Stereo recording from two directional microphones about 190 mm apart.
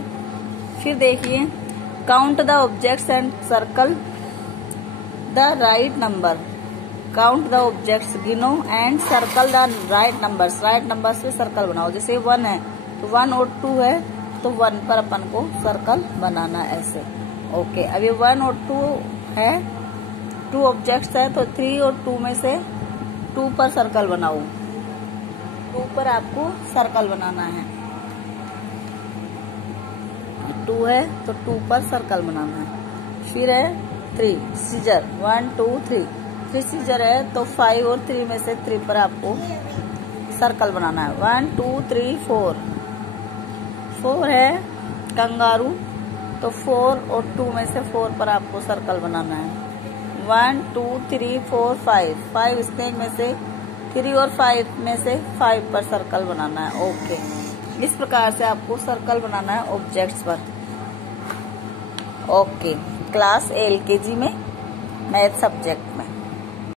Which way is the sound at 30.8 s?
15° left (ahead or behind).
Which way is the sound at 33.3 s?
15° left (ahead or behind).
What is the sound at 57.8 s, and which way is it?
A woman's voice, 15° left (ahead or behind).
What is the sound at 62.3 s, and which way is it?
A woman's voice, 20° left (ahead or behind).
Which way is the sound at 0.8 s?
20° left (ahead or behind).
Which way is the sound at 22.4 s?
15° left (ahead or behind).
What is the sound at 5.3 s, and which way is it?
Speech, 15° left (ahead or behind).